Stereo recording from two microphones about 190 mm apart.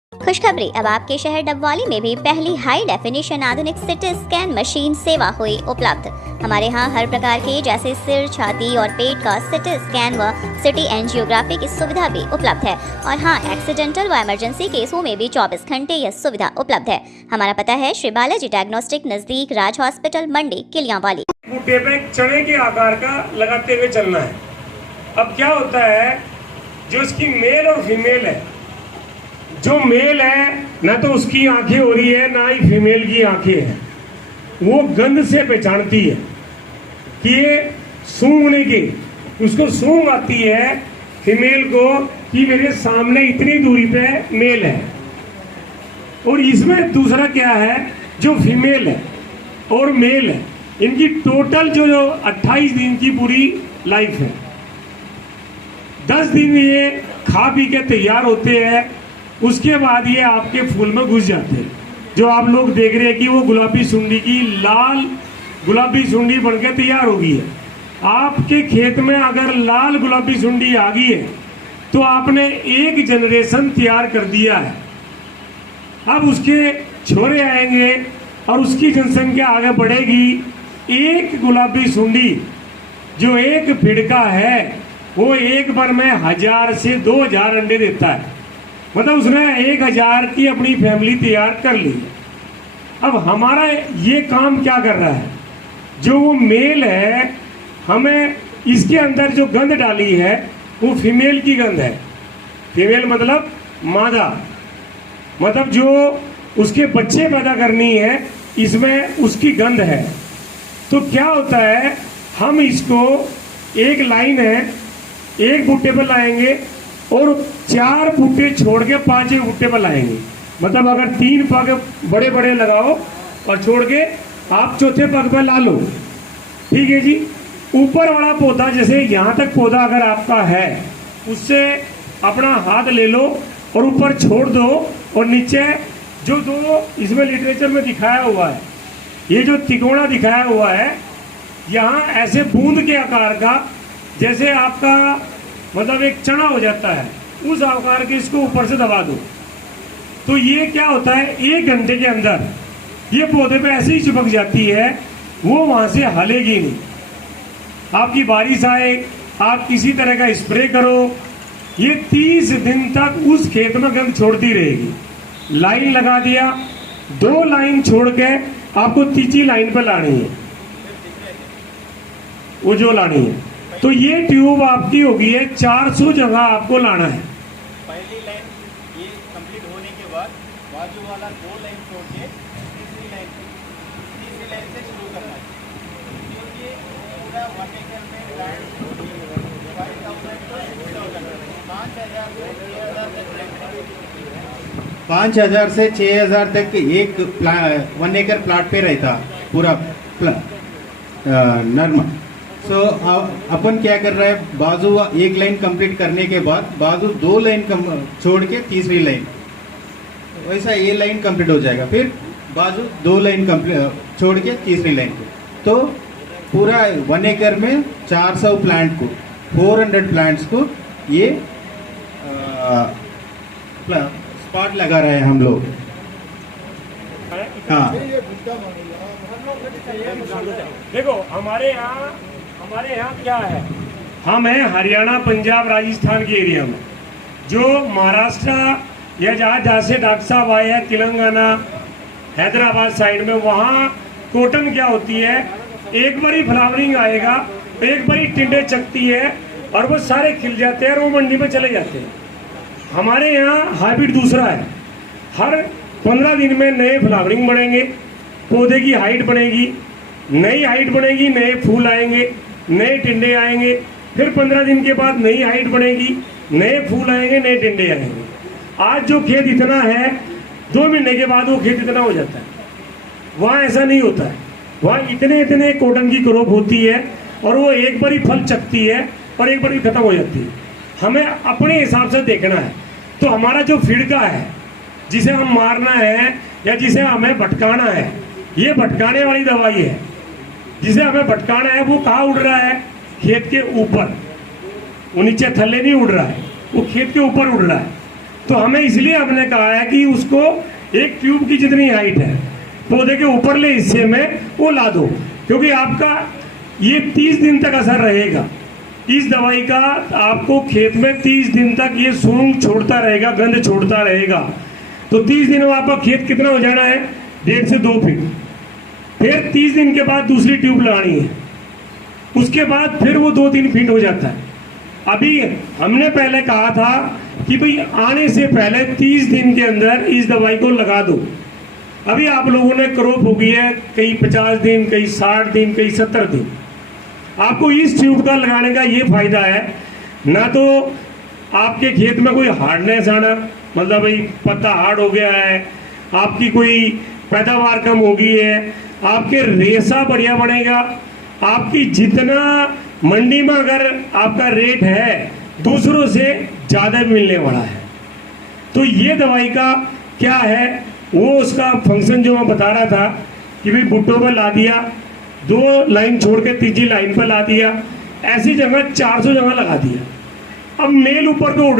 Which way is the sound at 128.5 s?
55° left (ahead or behind).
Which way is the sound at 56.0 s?
55° left (ahead or behind).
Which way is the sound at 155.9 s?
55° left (ahead or behind).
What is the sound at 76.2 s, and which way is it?
A man's voice, 55° left (ahead or behind).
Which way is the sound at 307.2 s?
55° left (ahead or behind).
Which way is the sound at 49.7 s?
55° left (ahead or behind).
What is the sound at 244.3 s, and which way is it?
A man's voice, 55° left (ahead or behind).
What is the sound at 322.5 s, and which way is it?
Speech, 55° left (ahead or behind).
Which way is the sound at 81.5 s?
55° left (ahead or behind).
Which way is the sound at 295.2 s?
55° left (ahead or behind).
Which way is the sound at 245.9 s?
55° left (ahead or behind).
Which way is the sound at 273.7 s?
55° left (ahead or behind).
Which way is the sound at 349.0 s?
60° left (ahead or behind).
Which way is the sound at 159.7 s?
10° left (ahead or behind).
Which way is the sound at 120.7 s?
55° left (ahead or behind).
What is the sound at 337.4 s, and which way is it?
A man's voice, 55° left (ahead or behind).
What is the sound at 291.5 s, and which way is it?
A man's voice, 55° left (ahead or behind).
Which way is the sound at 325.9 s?
55° left (ahead or behind).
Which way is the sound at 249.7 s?
55° left (ahead or behind).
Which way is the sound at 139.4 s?
50° left (ahead or behind).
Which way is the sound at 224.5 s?
55° left (ahead or behind).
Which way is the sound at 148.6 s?
55° left (ahead or behind).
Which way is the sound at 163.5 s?
10° left (ahead or behind).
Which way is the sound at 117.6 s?
55° left (ahead or behind).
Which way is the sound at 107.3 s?
55° left (ahead or behind).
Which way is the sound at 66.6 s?
55° left (ahead or behind).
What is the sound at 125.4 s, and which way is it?
A man's voice, 60° left (ahead or behind).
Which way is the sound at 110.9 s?
55° left (ahead or behind).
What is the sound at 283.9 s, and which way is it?
A man's voice, 55° left (ahead or behind).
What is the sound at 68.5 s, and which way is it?
A man's voice, 55° left (ahead or behind).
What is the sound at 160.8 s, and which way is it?
A man's voice, 50° left (ahead or behind).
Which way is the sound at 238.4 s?
55° left (ahead or behind).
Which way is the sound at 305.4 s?
55° left (ahead or behind).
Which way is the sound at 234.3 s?
50° left (ahead or behind).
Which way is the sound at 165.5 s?
55° left (ahead or behind).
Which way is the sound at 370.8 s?
50° left (ahead or behind).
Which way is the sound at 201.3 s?
60° left (ahead or behind).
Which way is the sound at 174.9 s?
55° left (ahead or behind).